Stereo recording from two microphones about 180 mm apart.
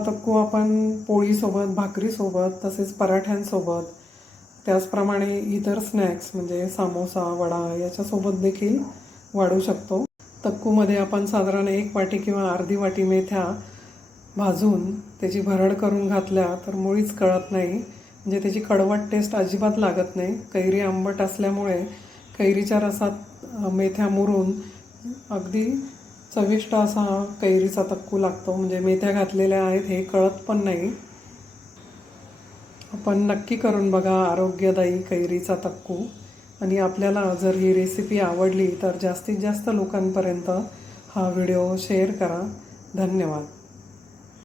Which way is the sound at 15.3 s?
Centre (ahead or behind).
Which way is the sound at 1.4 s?
5° left (ahead or behind).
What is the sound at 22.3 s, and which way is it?
Speech, centre (ahead or behind).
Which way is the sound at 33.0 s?
5° left (ahead or behind).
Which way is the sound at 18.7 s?
Centre (ahead or behind).